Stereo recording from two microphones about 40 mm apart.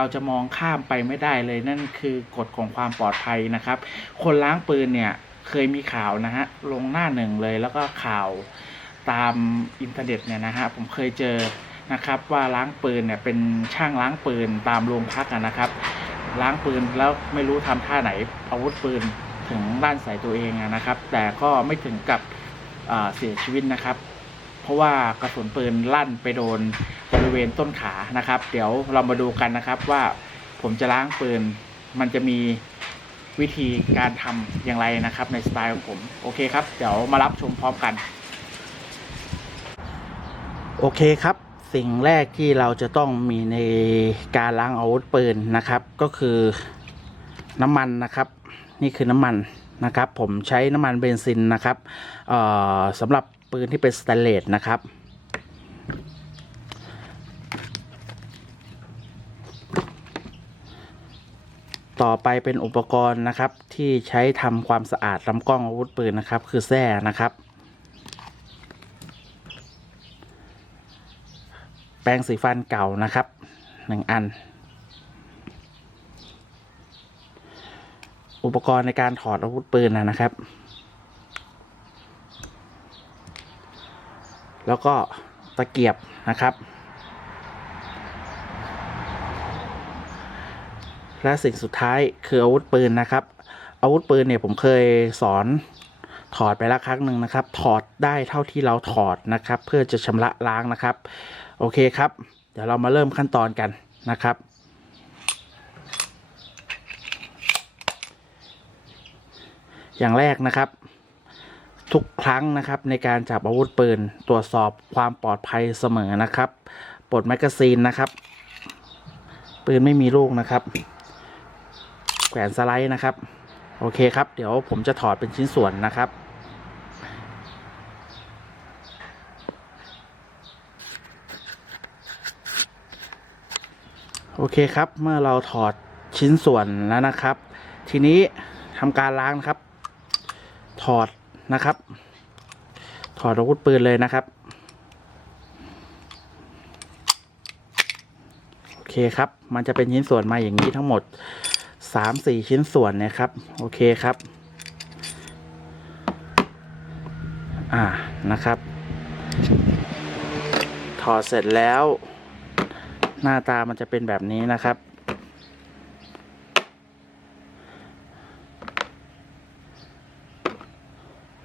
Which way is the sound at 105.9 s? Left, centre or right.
Right.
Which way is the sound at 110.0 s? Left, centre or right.
Centre.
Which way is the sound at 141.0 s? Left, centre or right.
Centre.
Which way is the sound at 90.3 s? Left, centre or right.
Centre.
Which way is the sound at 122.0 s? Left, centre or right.
Centre.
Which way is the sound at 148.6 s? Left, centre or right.
Centre.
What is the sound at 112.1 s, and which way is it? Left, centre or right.
Speech, centre.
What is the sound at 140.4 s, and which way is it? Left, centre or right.
Typing, centre.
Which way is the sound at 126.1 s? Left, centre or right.
Centre.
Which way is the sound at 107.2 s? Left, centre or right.
Centre.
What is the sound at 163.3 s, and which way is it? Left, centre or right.
Speech, centre.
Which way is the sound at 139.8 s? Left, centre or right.
Centre.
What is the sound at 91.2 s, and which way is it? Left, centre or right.
A man's voice, centre.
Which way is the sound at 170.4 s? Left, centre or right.
Centre.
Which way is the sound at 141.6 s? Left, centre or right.
Centre.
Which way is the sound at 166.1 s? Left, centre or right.
Centre.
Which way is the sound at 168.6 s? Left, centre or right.
Centre.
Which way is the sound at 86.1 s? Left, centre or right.
Centre.